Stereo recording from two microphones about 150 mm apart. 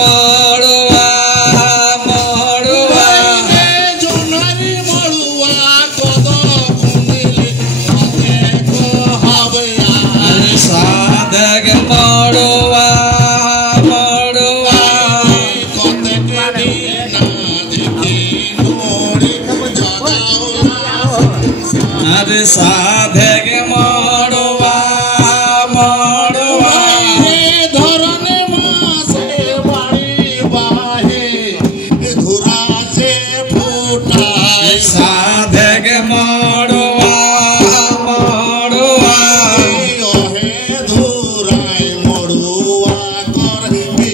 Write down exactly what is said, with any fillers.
साधक मड़वा मड़वा धरने मासे बाड़ी बाहे धुरा से फूटाए साधक मड़वा मड़वा ओहे धुराए मड़वा कर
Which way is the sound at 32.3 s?
65° left (ahead or behind).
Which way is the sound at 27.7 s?
90° left.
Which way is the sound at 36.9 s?
90° left.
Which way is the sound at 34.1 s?
90° left.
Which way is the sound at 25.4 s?
75° left (ahead or behind).